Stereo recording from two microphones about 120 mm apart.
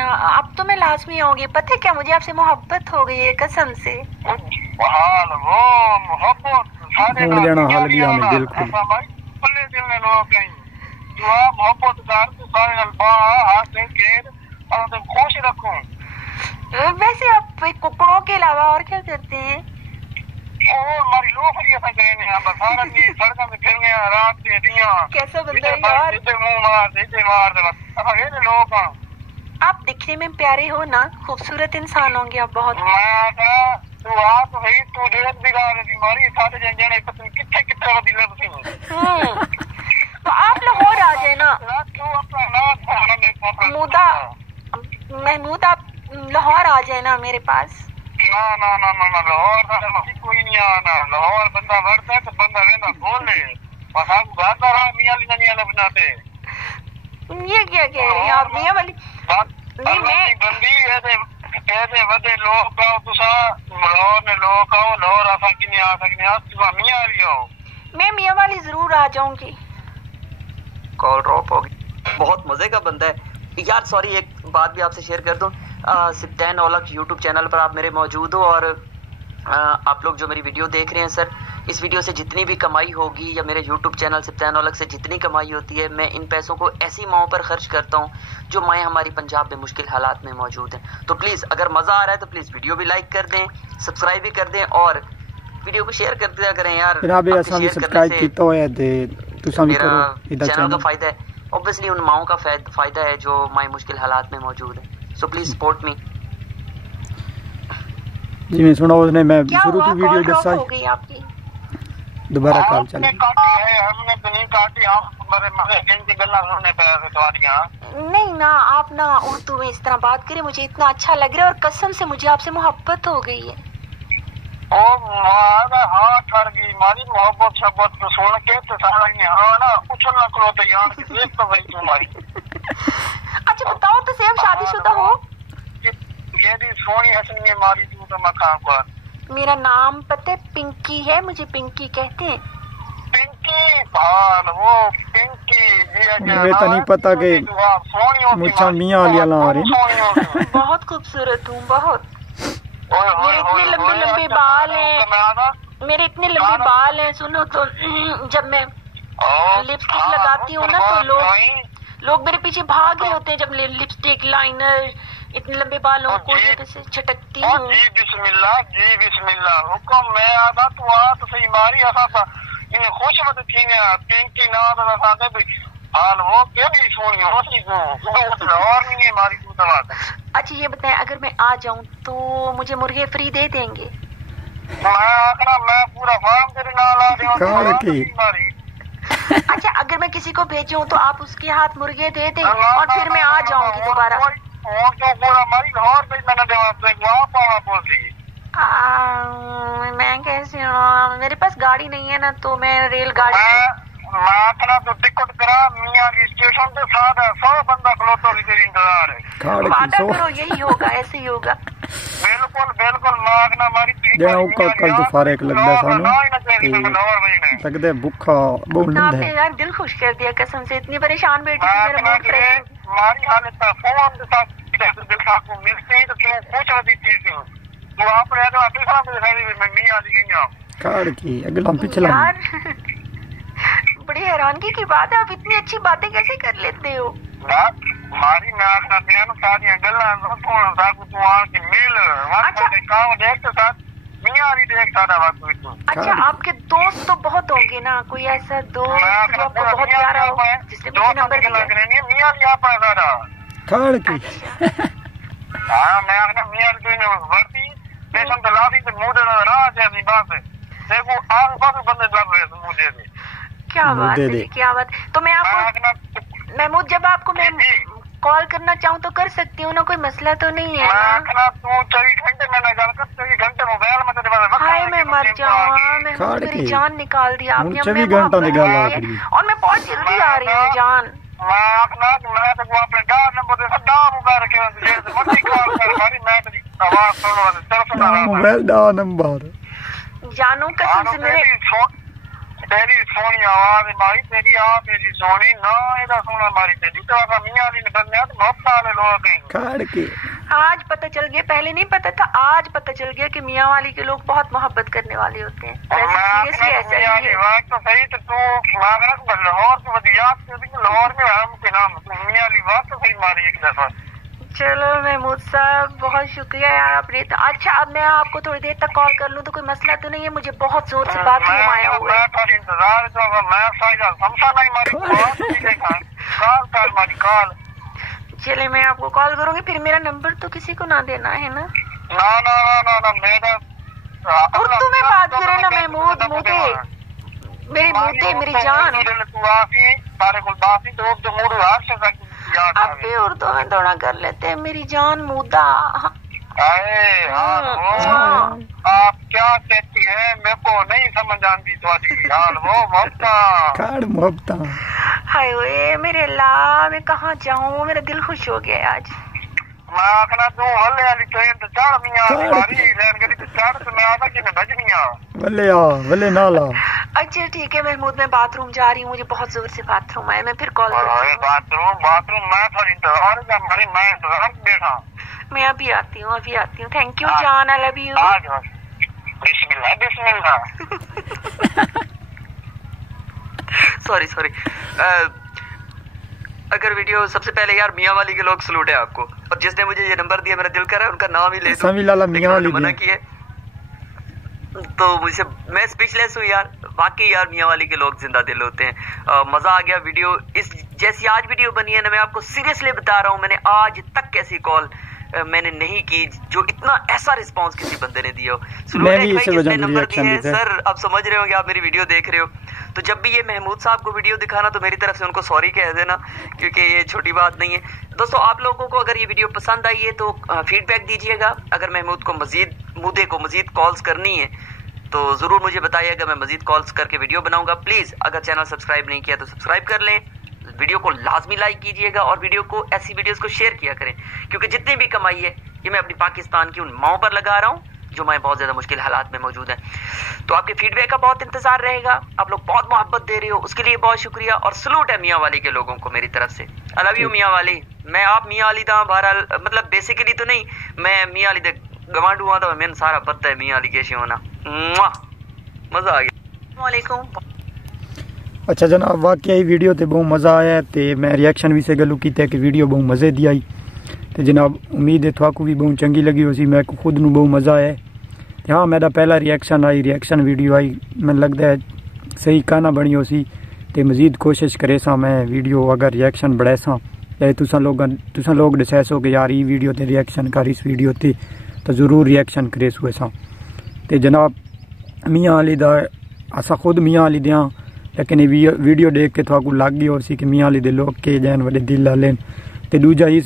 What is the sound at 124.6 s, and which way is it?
Speech, 40° right (ahead or behind).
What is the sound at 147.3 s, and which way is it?
A man's voice, 40° right (ahead or behind).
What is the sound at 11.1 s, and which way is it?
A woman's voice, 20° right (ahead or behind).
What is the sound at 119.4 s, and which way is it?
Speech, 40° right (ahead or behind).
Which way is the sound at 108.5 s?
10° right (ahead or behind).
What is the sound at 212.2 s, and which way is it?
A man's voice, 15° right (ahead or behind).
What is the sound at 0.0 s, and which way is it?
A woman's voice, 20° right (ahead or behind).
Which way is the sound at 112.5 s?
35° right (ahead or behind).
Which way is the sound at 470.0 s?
15° right (ahead or behind).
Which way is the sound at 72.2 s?
65° right (ahead or behind).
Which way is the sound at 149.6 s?
40° right (ahead or behind).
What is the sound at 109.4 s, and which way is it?
Speech, 35° right (ahead or behind).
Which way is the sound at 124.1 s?
40° right (ahead or behind).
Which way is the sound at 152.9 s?
40° right (ahead or behind).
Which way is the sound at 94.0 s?
35° right (ahead or behind).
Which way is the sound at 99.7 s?
35° right (ahead or behind).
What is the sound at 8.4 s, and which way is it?
Vehicle, 15° right (ahead or behind).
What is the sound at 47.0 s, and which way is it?
Speech, 15° right (ahead or behind).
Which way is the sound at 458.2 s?
5° right (ahead or behind).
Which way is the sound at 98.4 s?
5° right (ahead or behind).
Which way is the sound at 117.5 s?
35° right (ahead or behind).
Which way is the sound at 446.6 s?
25° right (ahead or behind).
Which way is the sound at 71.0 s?
25° right (ahead or behind).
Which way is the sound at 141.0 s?
40° right (ahead or behind).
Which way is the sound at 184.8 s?
30° right (ahead or behind).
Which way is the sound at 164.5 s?
40° right (ahead or behind).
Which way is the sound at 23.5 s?
20° right (ahead or behind).